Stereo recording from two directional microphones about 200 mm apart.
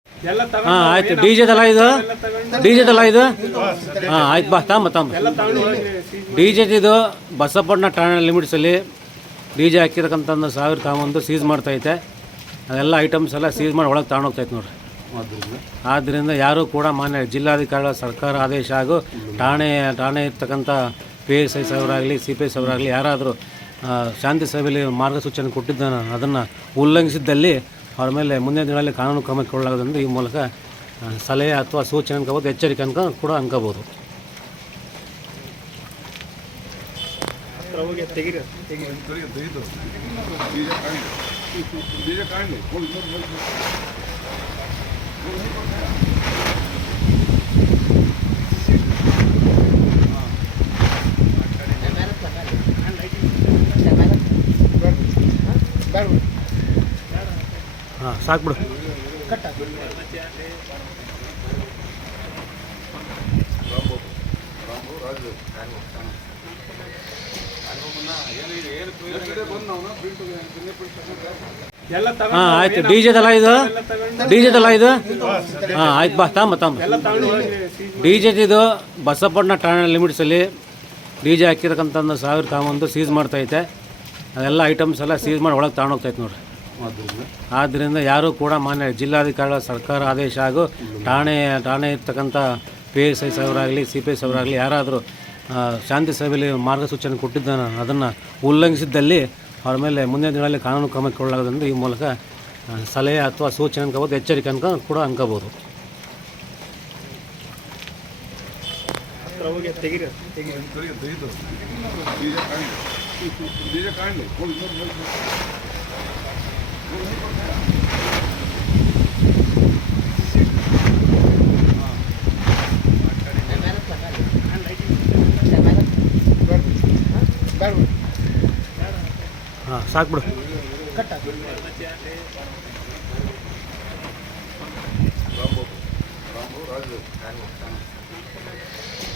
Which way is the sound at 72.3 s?
Centre (ahead or behind).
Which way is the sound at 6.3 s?
Centre (ahead or behind).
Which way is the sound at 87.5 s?
Centre (ahead or behind).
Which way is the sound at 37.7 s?
40° right (ahead or behind).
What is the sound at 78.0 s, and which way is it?
Speech, centre (ahead or behind).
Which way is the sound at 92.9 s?
Centre (ahead or behind).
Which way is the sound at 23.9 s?
Centre (ahead or behind).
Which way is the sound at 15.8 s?
Centre (ahead or behind).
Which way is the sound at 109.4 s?
35° right (ahead or behind).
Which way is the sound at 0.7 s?
Centre (ahead or behind).